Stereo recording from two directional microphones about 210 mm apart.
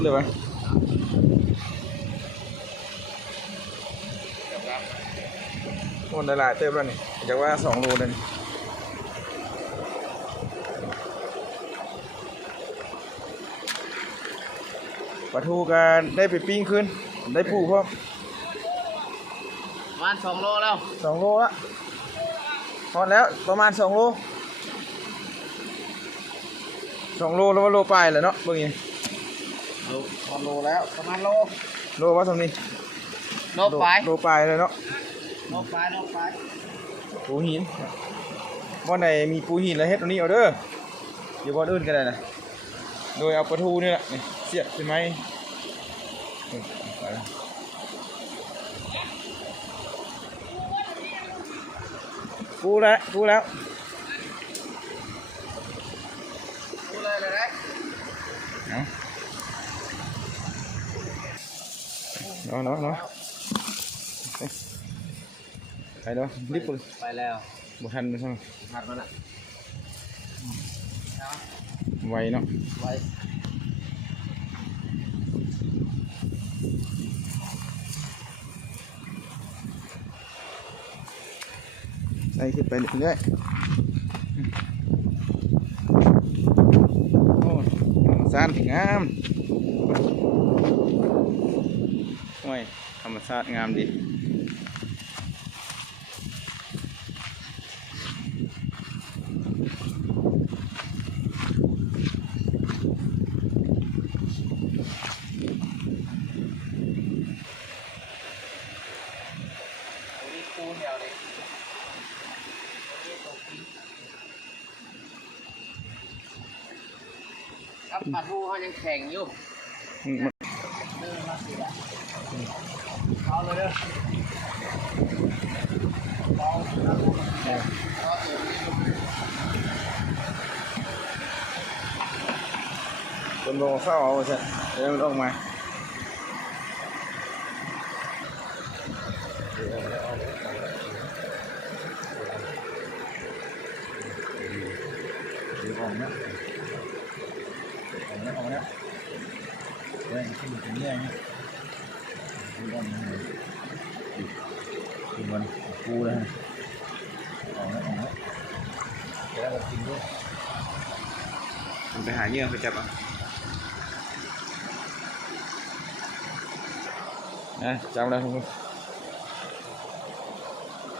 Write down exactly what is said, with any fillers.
เลยไหมคนหลายๆเติมแล้วนี่จากว่าสองโลเลยปลาทูกันได้ไปปิ้งขึ้นได้ปูพร้อมประมาณสองโลแล้วสองโลละพอแล้วประมาณสองโลสองโลแล้วว่าโลปลายเลยเนาะเมื่อกี้โลพอโลแล้วประมาณโลโลว่าสำนี้โลปลายโลปลายเลยเนาะโลปลายโลปลายปูหินวันไหนมีปูหินแล้วเฮ็ดตรงนี้เอาเด้อเดี๋ยววันอื่นกันเลยนะโดยเอาปลาทูนี่แหละเสียบใช่ไหมปูแล้วปูแล้วปูเลยเลยเนาะเนาะเนาะไปเนาะรีบไปแล้วบุทันใช่ไหมหัดมาละไวเนาะไวใส่ขึ้นไปเรื่อยโอ้สารงามโอ้ยธรรมชาติงามดีปลาทูเขายังแข็งอยู่เอาเลยเด้อเอาคนลงเข้าเอาใช่เดี๋ยวมันออกมาดีออกนะออกแล้วออกแล้วแรงขึ้นถึงแรงเนี่ยดูบอลดูบอลปูเลยออกแล้วออกแล้วเดี๋ยวเรากินด้วยมันไปหาเงี้ยไปจับอ่ะนะจับแล้วทุกคน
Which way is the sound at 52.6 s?
5° left (ahead or behind).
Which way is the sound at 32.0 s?
10° left (ahead or behind).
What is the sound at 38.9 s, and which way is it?
Speech, centre (ahead or behind).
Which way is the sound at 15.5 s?
5° left (ahead or behind).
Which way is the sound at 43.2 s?
Centre (ahead or behind).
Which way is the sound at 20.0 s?
Centre (ahead or behind).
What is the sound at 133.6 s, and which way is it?
Speech, centre (ahead or behind).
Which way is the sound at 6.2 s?
5° right (ahead or behind).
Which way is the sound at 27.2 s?
5° left (ahead or behind).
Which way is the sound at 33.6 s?
Centre (ahead or behind).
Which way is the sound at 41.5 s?
5° right (ahead or behind).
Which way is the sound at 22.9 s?
10° left (ahead or behind).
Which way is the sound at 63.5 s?
25° left (ahead or behind).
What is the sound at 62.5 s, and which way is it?
Speech, 10° left (ahead or behind).